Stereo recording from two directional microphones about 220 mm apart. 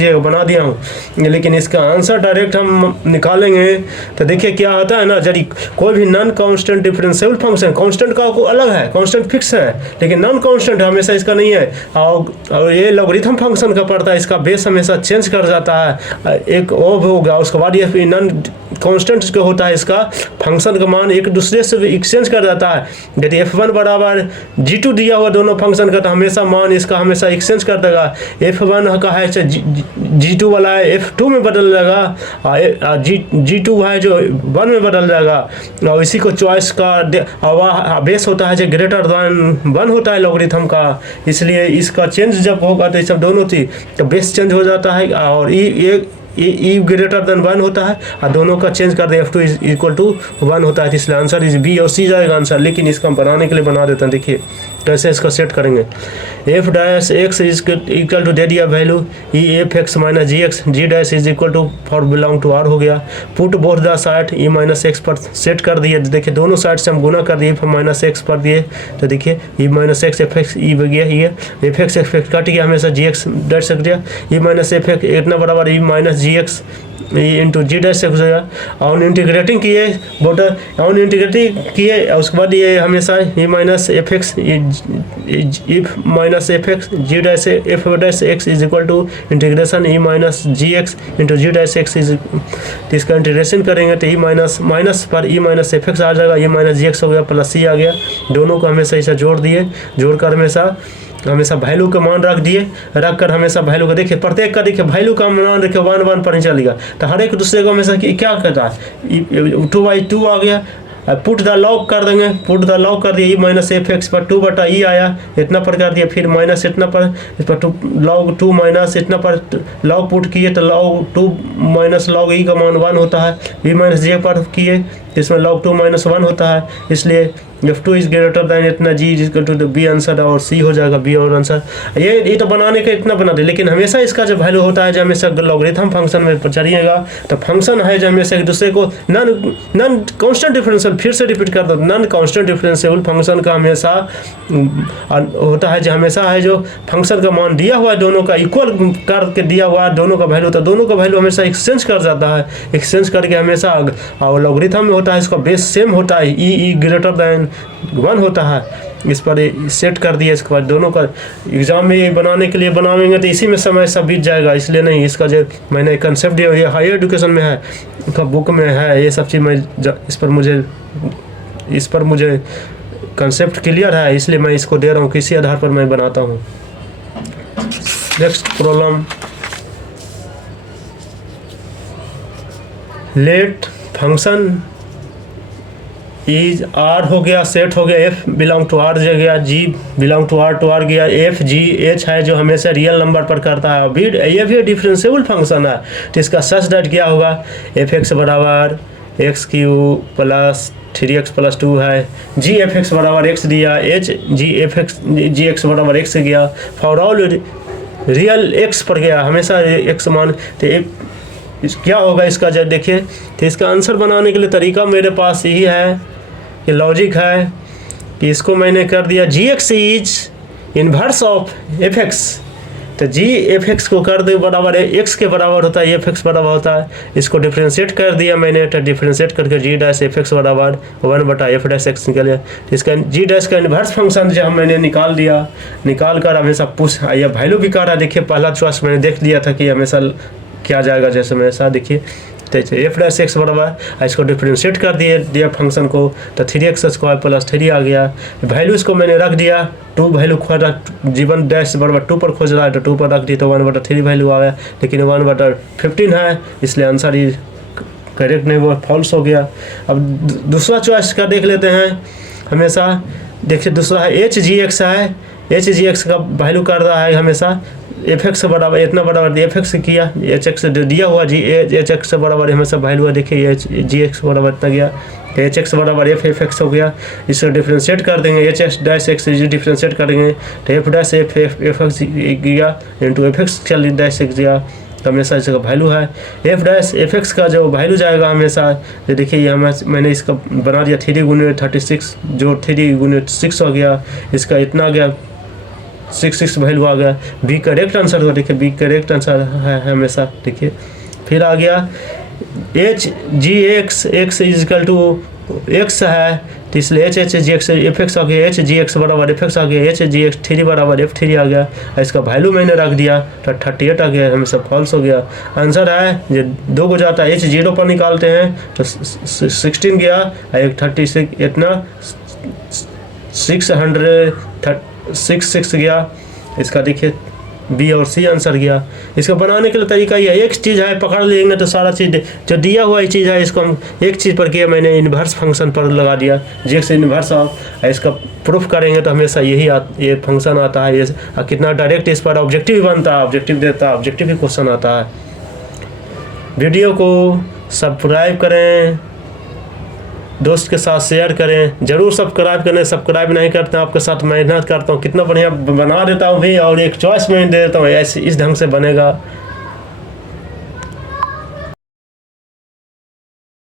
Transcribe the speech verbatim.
बना दिया हूँ, लेकिन इसका आंसर डायरेक्ट हम निकालेंगे तो देखिए क्या आता है ना, यदि कोई भी non constant differential function, constant का अलग है, कांस्टेंट फिक्स है, लेकिन नॉन कांस्टेंट हमेशा इसका नहीं है, और, और ये लॉगरिथम फंक्शन का पड़ता है, इसका बेस हमेशा चेंज कर जाता है, एक ओ होगा, उसके बाद ये नॉन कांस्टेंट जो होता है इसका फंक्शन का मान एक दूसरे से एक्सचेंज कर जाता है। यदि एफ वन बराबर जी टू दिया हुआ दोनों फंक्शन का तो हमेशा मान इसका हमेशा एक्सचेंज कर देगा, एफ वन का है जी टू वाला है एफ टू में बदल जाएगा, जी जी टू है जो वन में बदल जाएगा, और इसी को चॉइस का वह बेस होता है जो ग्रेटर दैन वन होता है लॉगरिथम का, इसलिए इसका चेंज जब होगा तो सब दोनों थी तो बेस चेंज हो जाता है, और ये ई ग्रेटर देन वन होता है, और दोनों का चेंज कर दे F two is equal to one होता है, इसलिए आंसर इज बी और सी जाएगा आंसर। लेकिन इसका बनाने के लिए बना देते हैं, देखिए कैसे इसको सेट करेंगे। F dash x is equal to दे दिया value E F x minus ji x, ji dash is equal to for belong to are हो गया, put both the side E minus x पर सेट कर दिए, देखिए दोनों side से हम गुना कर दिए एफ माइनस एक्स पर दिए, तो देखिए E minus x F x ई गया, ये F x F x cut गया, हमेशा जी एक्स डैश सक दिया, ई माइनस एफ एक्स इतना बराबर ई माइनस जी एक्स इंटू जी डैश हो जाएगा, ऑन इंटीग्रेटिंग किए बोटर ऑन इंटीग्रेटिंग किए, उसके बाद ये हमेशा E minus F x if minus F x ji dash F dash x is equal to integration E minus ji x into ji dash x is, इसका integration करेंगे तो E minus minus पर E minus F x आ जाएगा, E minus जी x हो गया plus सी आ गया, दोनों को हमेशा ऐसा जोड़ दिए, जोड़कर हमेशा हमेशा वैल्यू का मान रख दिए, रख कर हमेशा वैल्यू का देखिए प्रत्येक का देखिए वैल्यू का मान रखे वन वन पर ही चलेगा, तो हर एक दूसरे को हमेशा क्या कहता है टू बाई टू आ गया, पुट द लॉग कर देंगे, पुट द लॉग कर दिया ई माइनस एफ एक्स पर टू बटा ई आया इतना पर कर दिया, फिर माइनस इतना पर इस पर टू लॉग टू माइनस इतना पर लॉग पुट किए तो लॉग टू माइनस लॉग ई का मान वन होता है, ई माइनस जे पर किए इसमें लॉग टू माइनस वन होता है, इसलिए F two is greater than इतना जी is equal to the B answer, और सी हो जाएगा बी और आंसर। ये ये तो बनाने का इतना बना दे, लेकिन हमेशा इसका जो वैल्यू होता है जो हमेशा लॉगरिथम फंक्शन में चलिएगा तो फंक्शन है जो हमेशा एक दूसरे को नॉन नॉन कांस्टेंट डिफरेंशियल, फिर से रिपीट कर दो, नॉन कांस्टेंट डिफरेंशियल फंक्शन का हमेशा होता है जो हमेशा है जो फंक्शन का मान दिया हुआ है दोनों का इक्वल करके दिया हुआ है दोनों का वैल्यू, तो दोनों का वैल्यू हमेशा एक्सचेंज कर जाता है, एक्सचेंज करके हमेशा, और लॉगरिथम में होता है इसका बेस सेम होता है, ई ई ग्रेटर दैन वन होता है, इस पर सेट कर दिया, इसके बाद दोनों का एग्जाम में बनाने के लिए बनाएंगे तो इसी में समय सब बीत जाएगा, इसलिए नहीं, इसका जो मैंने कंसेप्ट दिया ये हायर एजुकेशन में है, का बुक में है, ये सब चीज़ मैं इस पर मुझे इस पर मुझे कंसेप्ट क्लियर है, इसलिए मैं इसको दे रहा हूँ, किसी आधार पर मैं बनाता हूँ। Next problem, late function is are हो गया, सेट हो गया, एफ बिलोंग टू आर जो गया, जी belong to are to are गया, एफ जी एच है जो हमेशा रियल नंबर पर करता है। अभी ये भी डिफरेंशिएबल फंक्शन है तो इसका सच दैट क्या होगा, एफ एक्स बराबर x Q plus three x plus two है, जी एफ एक्स बराबर एक्स दिया, एच जी एफ एक्स जी एक्स बराबर एक्स गया, फॉर ऑल रियल एक्स पर गया, हमेशा एक्स मान। तो एक क्या होगा इसका जब देखिए, तो इसका आंसर बनाने के लिए तरीका मेरे पास यही है कि लॉजिक है कि इसको मैंने कर दिया जी x is inverse of F x, तो जी एफ एक्स को कर दे बराबर है एक्स के बराबर होता है, एफ एक्स बराबर होता है, इसको डिफ्रेंशिएट कर दिया मैंने, तो डिफ्रेंशिएट करके जी डैश एफ एक्स बराबर वन बटा एफ डैश एक्स निकले। इसका जी डैश का इन्वर्स फंक्शन जो मैंने निकाल दिया, निकाल कर हमेशा पुश या वैल्यू भी कर रहा है। देखिए पहला चॉइस मैंने देख लिया था कि हमेशा क्या जाएगा, जैसे हमेशा देखिए तो एफ डैश एक्स बराबर, इसको डिफ्रेंशिएट कर दिए दिया फंक्शन को, तो three x square plus three आ गया। वैल्यू इसको मैंने रख दिया, टू वैल्यू खोजा, जीवन डैश बराबर टू पर खोज रहा है तो टू पर रख दी तो वन बटा थ्री वैल्यू आ गया, लेकिन वन बटा फिफ्टीन है इसलिए आंसर ही करेक्ट नहीं, वो फॉल्स हो गया। अब दूसरा चॉइस का देख लेते हैं, हमेशा देखिए दूसरा है एच जी एक्स है, एच जी एक्स का वैल्यू कर रहा है हमेशा एफ एक्स बराबर इतना बराबर एफ एक्स किया, एच एक्स दिया हुआ जी एच एक्स बराबर हमेशा वैल्यू है, देखिए एच जी एक्स बराबर इतना गया, एच एक्स बराबर एफ एफ एक्स हो गया, इसको डिफ्रेंशिएट कर देंगे, H x dash x differentiate करेंगे तो F dash F F F x गया इंटू एफ एक्स चल डैश एक्स गया, तो हमेशा इसका वैल्यू है एफ डैश एफ एक्स का जो वैल्यू जाएगा हमेशा, तो देखिए ये हमें मैंने इसका बना दिया थ्री गुने थर्टी सिक्स जो थ्री गुने सिक्स हो गया, इसका इतना गया सिक्स सिक्स वैल्यू आ गया, बी करेक्ट आंसर हुआ। देखिए बी करेक्ट आंसर है हमेशा। देखिए फिर आ गया H G x x is equal to x है, तो इसलिए H H G x F x आ गया, एच जी एक्स बराबर एफ एक्स आ गया, एच जी एक्स थ्री बराबर एफ थ्री आ गया, इसका वैल्यू मैंने रख दिया तो थर्टी एट आ गया, हमेशा फॉल्स हो गया। आंसर है ये दो को जाता है एच जीरो पर निकालते हैं तो सिक्सटीन गया, एक थर्टी सिक्स इतना सिक्स हंड्रेड सिक्स सिक्स गया, इसका देखिए बी और सी आंसर गया। इसको बनाने के लिए तरीका ये एक चीज़ है, पकड़ लेंगे तो सारा चीज़ जो दिया हुआ ये चीज़ है इसको हम एक चीज़ पर किया, मैंने इन्वर्स फंक्शन पर लगा दिया, जी एक्स इन्वर्स ऑफ, इसका प्रूफ करेंगे तो हमेशा यही आ, ये फंक्शन आता है, ये कितना डायरेक्ट इस पर ऑब्जेक्टिव भी बनता है, ऑब्जेक्टिव देता है, ऑब्जेक्टिव भी क्वेश्चन आता है। वीडियो को सब्सक्राइब करें, दोस्त के साथ शेयर करें, ज़रूर सब्सक्राइब करें, सब्सक्राइब नहीं करते हैं आपके साथ मेहनत करता हूँ, कितना बढ़िया बना देता हूँ भी और एक चॉइस में दे देता हूँ, ऐसे इस ढंग से बनेगा।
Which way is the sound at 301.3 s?
45° right (ahead or behind).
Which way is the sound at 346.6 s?
40° right (ahead or behind).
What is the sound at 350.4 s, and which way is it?
Speech, 40° right (ahead or behind).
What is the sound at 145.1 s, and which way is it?
A man's voice, 45° right (ahead or behind).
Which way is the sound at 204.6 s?
40° right (ahead or behind).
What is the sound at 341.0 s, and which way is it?
A man's voice, 45° right (ahead or behind).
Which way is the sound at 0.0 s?
45° right (ahead or behind).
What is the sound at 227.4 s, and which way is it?
Speech, 45° right (ahead or behind).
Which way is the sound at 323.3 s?
45° right (ahead or behind).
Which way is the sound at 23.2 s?
45° right (ahead or behind).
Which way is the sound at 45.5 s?
50° right (ahead or behind).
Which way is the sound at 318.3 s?
45° right (ahead or behind).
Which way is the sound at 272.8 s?
45° right (ahead or behind).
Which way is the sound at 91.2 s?
45° right (ahead or behind).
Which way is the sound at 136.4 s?
45° right (ahead or behind).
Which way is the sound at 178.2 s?
45° right (ahead or behind).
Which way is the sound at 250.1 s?
45° right (ahead or behind).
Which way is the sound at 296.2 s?
45° right (ahead or behind).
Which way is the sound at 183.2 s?
45° right (ahead or behind).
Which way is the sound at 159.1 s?
45° right (ahead or behind).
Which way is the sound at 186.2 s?
40° right (ahead or behind).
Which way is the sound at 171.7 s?
45° right (ahead or behind).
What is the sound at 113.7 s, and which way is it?
A man's voice, 45° right (ahead or behind).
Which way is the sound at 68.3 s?
45° right (ahead or behind).